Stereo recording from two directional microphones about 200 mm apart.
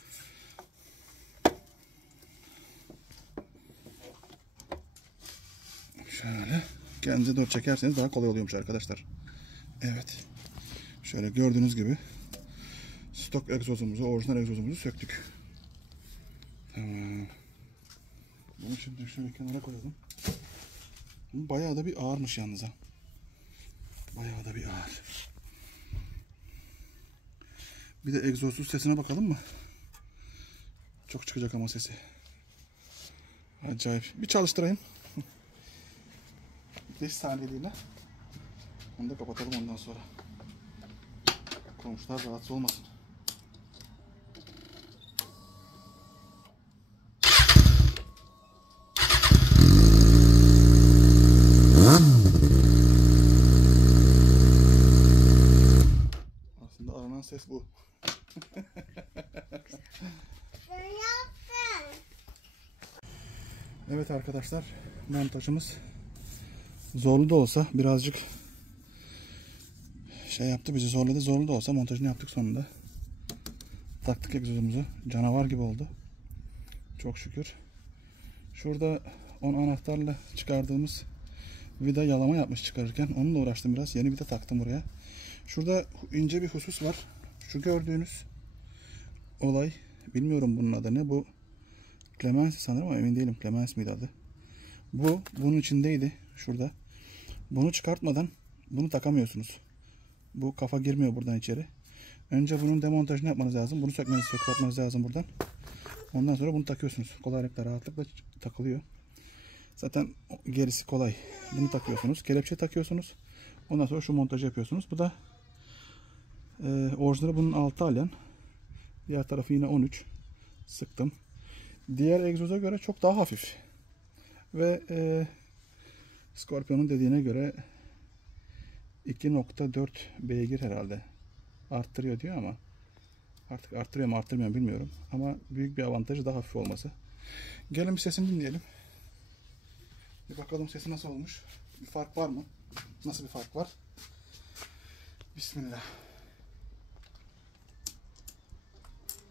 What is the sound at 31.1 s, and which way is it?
Speech, 60° right (ahead or behind).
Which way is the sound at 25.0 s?
35° right (ahead or behind).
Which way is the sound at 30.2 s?
55° right (ahead or behind).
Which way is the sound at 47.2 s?
15° left (ahead or behind).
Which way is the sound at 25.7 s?
55° right (ahead or behind).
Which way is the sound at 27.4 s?
55° right (ahead or behind).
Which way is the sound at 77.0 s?
55° right (ahead or behind).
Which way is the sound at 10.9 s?
60° right (ahead or behind).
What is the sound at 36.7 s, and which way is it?
Speech, 45° right (ahead or behind).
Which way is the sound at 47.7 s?
15° left (ahead or behind).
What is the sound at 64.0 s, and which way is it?
Speech, 50° right (ahead or behind).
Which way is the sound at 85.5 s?
55° right (ahead or behind).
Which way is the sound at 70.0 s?
50° right (ahead or behind).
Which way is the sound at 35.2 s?
40° right (ahead or behind).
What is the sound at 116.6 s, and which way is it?
A man's voice, 35° right (ahead or behind).